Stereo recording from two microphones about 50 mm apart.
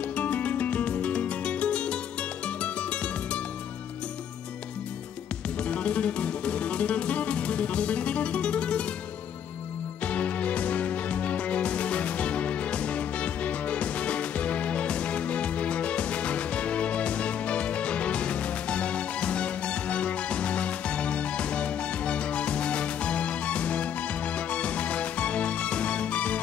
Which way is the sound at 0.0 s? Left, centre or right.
Left.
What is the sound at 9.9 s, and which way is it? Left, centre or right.
Music, left.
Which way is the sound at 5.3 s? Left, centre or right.
Left.